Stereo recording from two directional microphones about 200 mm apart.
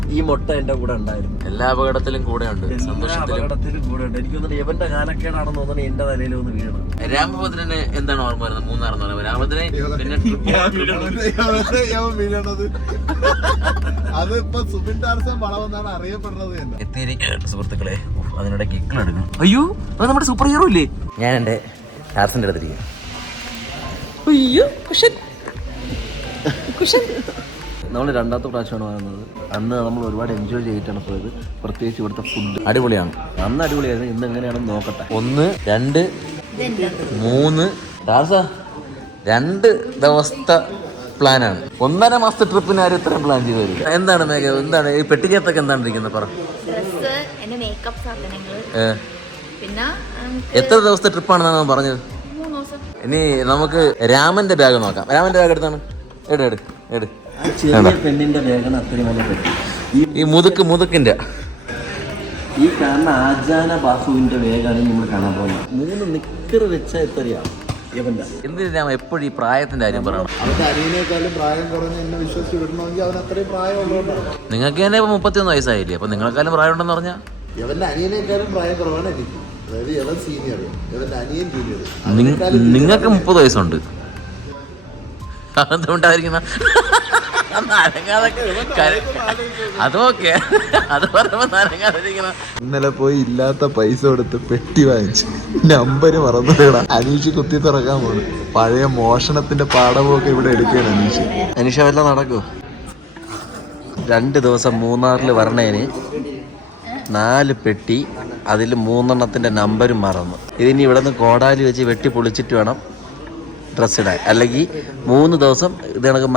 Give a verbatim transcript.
ഈ മുട്ട എന്റെ കൂടെ ഉണ്ടായിരുന്നു. എല്ലാ അപകടത്തിലും കൂടെ ഉണ്ട്, അപകടത്തിലും കൂടെ ഉണ്ട്. എനിക്ക് തോന്നുന്നു ഇവന്റെ കാലക്കേടാണെന്ന് തോന്നുന്നു എന്റെ തലയിൽ ഒന്ന് വീഴണം. രാമഭദ്രന് എന്താണ് ഓർമ്മ വരുന്നത്? മൂന്നാറെന്ന് പറയുമ്പോൾ രാമഭദ്രനെ പിന്നെ എത്തിയിരിക്കുകയാണ് സുഹൃത്തുക്കളെ. അതിനിടെ കിക്കിളെടുക്കണം. അയ്യോ അത് നമ്മുടെ സൂപ്പർ ഹീറോ ഇല്ലേ? ഞാൻ എന്റെ ടാർസന്റെ അടുത്തിരിക്കും. അയ്യോ കുഷൻ കുഷൻ നമ്മൾ രണ്ടാമത്തെ പ്രാവശ്യമാണ് പറയുന്നത്. അന്ന് നമ്മൾ ഒരുപാട് എൻജോയ് ചെയ്തിട്ടാണ് പോയത്. പ്രത്യേകിച്ച് ഇവിടുത്തെ ഫുഡ് അടിപൊളിയാണ്. അന്ന് അടിപൊളിയായിരുന്നു. ഇന്ന് എങ്ങനെയാണെന്ന് നോക്കട്ടെ. ഒന്ന് രണ്ട് മൂന്ന് ടാർസ രണ്ട് ദിവസത്തെ പ്ലാനാണ്. ഒന്നര മാസത്തെ ട്രിപ്പിന് ആരും ഇത്രയും പ്ലാൻ ചെയ്ത് വരും. എന്താണ് മേഘ, എന്താണ് ഈ പെട്ടിക്കകത്തൊക്കെ എന്താണ് ഇരിക്കുന്നത്? പറ. എത്ര ദിവസത്തെ ട്രിപ്പാണെന്നാണ് പറഞ്ഞത്? ഇനി നമുക്ക് രാമന്റെ ബാഗ് നോക്കാം. രാമന്റെ ബാഗ് എടുത്താണ്. എട് എട് എട് പെണ്ണിന്റെ ബാഗാണ് അത്രയും വലിയ പെട്ടി. ഈ മുതുക്ക് മുതുക്കിന്റെ ഈ കാണുന്ന ആജാന ബാസുവിന്റെ ബാഗാണ് നമ്മൾ കാണാൻ പോകുന്നത്. മൂന്ന് നിക്കർ വെച്ച എത്രയാണ് ഇവന്റെ. എന്തിനാ രാമ എപ്പോഴും ഈ പ്രായത്തിന്റെ കാര്യം പറയണം? അവന്റെ അനിയനേക്കാളും പ്രായം കുറഞ്ഞ് എന്നെ വിശ്വസിച്ച് വിടണമെങ്കിൽ അവൻ അത്രയും പ്രായമുള്ളതുകൊണ്ടാണ്. നിങ്ങൾക്ക് തന്നെ ഇപ്പൊ മുപ്പത്തിയൊന്ന് വയസ്സായില്ലേ? അപ്പൊ നിങ്ങളെക്കാളും പ്രായം ഉണ്ടെന്ന് പറഞ്ഞാൽ ഇവന്റെ അനിയനേക്കാളും പ്രായം കുറവാണ് എനിക്ക്. അതായത് ഇവൻ സീനിയർ, ഇവന്റെ അനിയൻ ജൂനിയർ. നിങ്ങൾക്ക് മുപ്പത് വയസ്സുണ്ട്. അതെന്തുകൊണ്ടായിരിക്കുന്ന അതൊക്കെ അത് പറയുമ്പോ ഇന്നലെ പോയി ഇല്ലാത്ത പൈസ കൊടുത്ത് പെട്ടി വാങ്ങിച്ചു. നമ്പര് മറന്നു വേണം. അനീഷ് കുത്തി തുറക്കാൻ പോകുന്നു. പഴയ മോഷണത്തിന്റെ പാഠമൊക്കെ ഇവിടെ എടുക്കുകയാണ് അനീഷ്. അനീഷ വല്ല നടക്കുമോ? രണ്ട് ദിവസം മൂന്നാറിൽ വരണേന് നാല് പെട്ടി, അതിൽ മൂന്നെണ്ണത്തിന്റെ നമ്പരും മറന്നു. ഇതിനി ഇവിടെ നിന്ന് കോടാലി വെച്ച് വെട്ടി പൊളിച്ചിട്ട് വേണം ഡ്രസ് ഇടാൻ. അല്ലെങ്കിൽ മൂന്ന് ദിവസം ഇത് കണക്ക്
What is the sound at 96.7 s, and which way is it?
Speech, 30° right (ahead or behind).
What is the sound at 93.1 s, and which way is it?
A man's voice, 30° right (ahead or behind).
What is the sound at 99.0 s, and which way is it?
Speech, 30° right (ahead or behind).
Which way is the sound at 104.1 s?
Centre (ahead or behind).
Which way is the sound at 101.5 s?
Centre (ahead or behind).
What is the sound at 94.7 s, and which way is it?
A man's voice, 30° right (ahead or behind).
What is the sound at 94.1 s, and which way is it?
A man's voice, 10° right (ahead or behind).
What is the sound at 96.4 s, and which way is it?
A man's voice, 15° right (ahead or behind).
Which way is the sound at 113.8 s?
5° right (ahead or behind).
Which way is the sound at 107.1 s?
5° right (ahead or behind).